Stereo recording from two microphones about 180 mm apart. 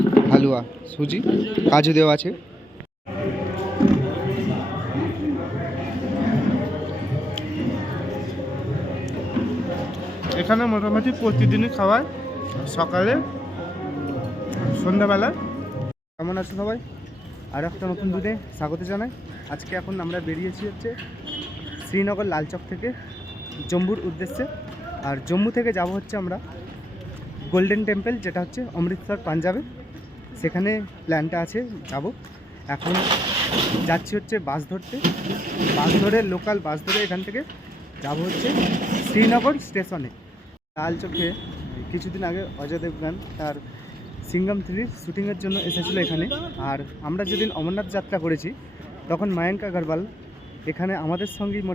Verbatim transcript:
হালুয়া, সুজি, কাজু দেওয়া আছে। এখানে মোটামুটি প্রতিদিনই খাওয়ায়, সকালে সন্ধ্যাবেলা। কেমন আছে সবাই? আর একটা নতুন ভিডিওতে স্বাগত জানাই। আজকে এখন আমরা বেরিয়েছি হচ্ছে শ্রীনগর লালচক থেকে জম্মুর উদ্দেশ্যে। আর জম্মু থেকে যাব হচ্ছে আমরা গোল্ডেন টেম্পল, যেটা হচ্ছে অমৃতসর পাঞ্জাবে, সেখানে প্ল্যানটা আছে যাব। এখন যাচ্ছি হচ্ছে বাস ধরতে, বাস ধরে লোকাল বাস ধরে এখান থেকে যাব হচ্ছে শ্রীনগর স্টেশনে। লালচকে কিছুদিন আগে অজয় দেবগান তার সিঙ্গাম থ্রির শ্যুটিংয়ের জন্য এসেছিলো এখানে। আর আমরা যেদিন অমরনাথ যাত্রা করেছি তখন মায়াঙ্ক আগরওয়াল এখানে আমাদের সঙ্গেই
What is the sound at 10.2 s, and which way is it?
Speech, centre (ahead or behind).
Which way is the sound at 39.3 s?
10° left (ahead or behind).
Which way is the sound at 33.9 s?
15° left (ahead or behind).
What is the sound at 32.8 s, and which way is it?
Speech, 25° right (ahead or behind).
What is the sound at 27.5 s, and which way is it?
Speech, 15° left (ahead or behind).